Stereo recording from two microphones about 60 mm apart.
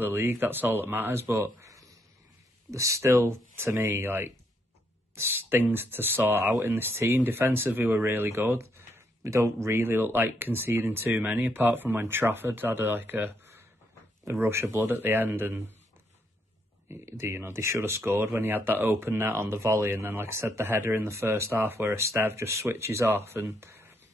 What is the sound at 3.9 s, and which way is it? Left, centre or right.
Speech, right.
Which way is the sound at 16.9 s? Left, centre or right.
Right.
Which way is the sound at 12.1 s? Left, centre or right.
Right.